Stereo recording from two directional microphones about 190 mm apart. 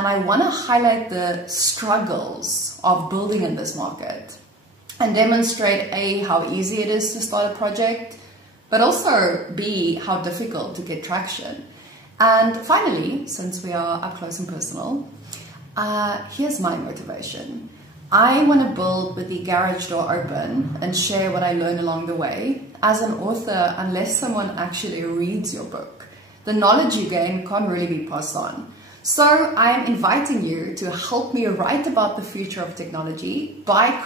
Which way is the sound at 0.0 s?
20° right (ahead or behind).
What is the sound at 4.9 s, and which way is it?
A woman's voice, 20° right (ahead or behind).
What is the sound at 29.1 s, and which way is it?
A woman's voice, 20° right (ahead or behind).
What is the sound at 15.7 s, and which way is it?
A woman's voice, 15° right (ahead or behind).